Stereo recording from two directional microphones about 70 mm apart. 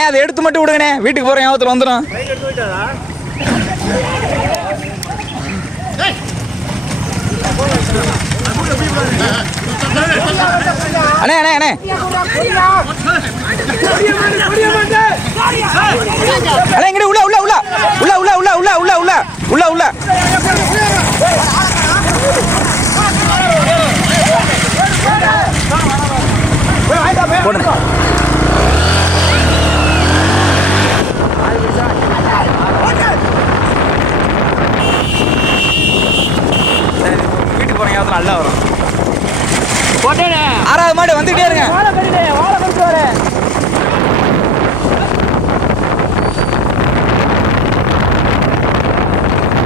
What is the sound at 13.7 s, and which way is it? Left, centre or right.
Speech, right.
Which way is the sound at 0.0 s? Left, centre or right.
Centre.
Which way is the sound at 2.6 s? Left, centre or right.
Right.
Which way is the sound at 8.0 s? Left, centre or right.
Centre.